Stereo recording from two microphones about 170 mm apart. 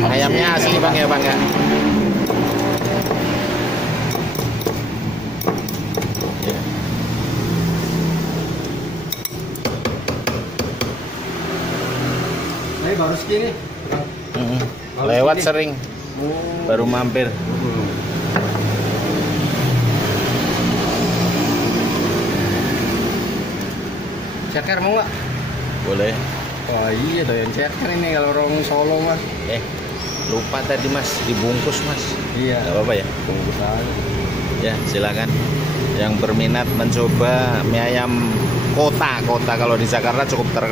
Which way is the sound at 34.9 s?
Centre (ahead or behind).